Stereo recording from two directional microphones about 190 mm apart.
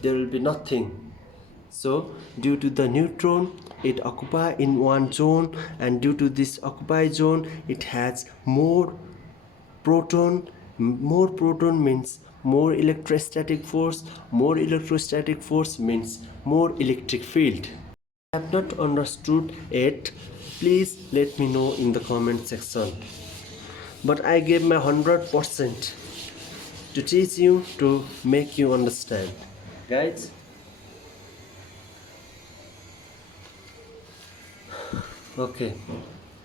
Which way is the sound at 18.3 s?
30° left (ahead or behind).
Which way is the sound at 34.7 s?
30° left (ahead or behind).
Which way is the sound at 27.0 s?
55° left (ahead or behind).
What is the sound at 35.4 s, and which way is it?
Speech, 30° left (ahead or behind).